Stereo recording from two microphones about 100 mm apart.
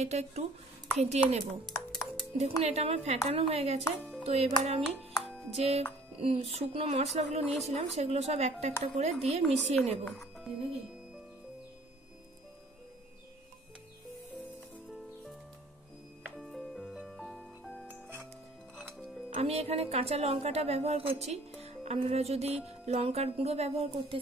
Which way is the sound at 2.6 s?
90° right.